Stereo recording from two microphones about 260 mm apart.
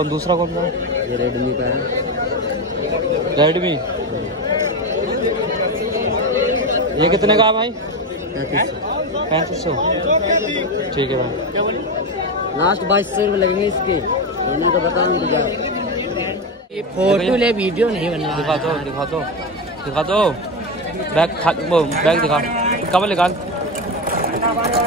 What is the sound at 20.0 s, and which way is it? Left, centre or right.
A man's voice, centre.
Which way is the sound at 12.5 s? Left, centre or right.
Right.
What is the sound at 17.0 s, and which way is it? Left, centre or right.
A man's voice, centre.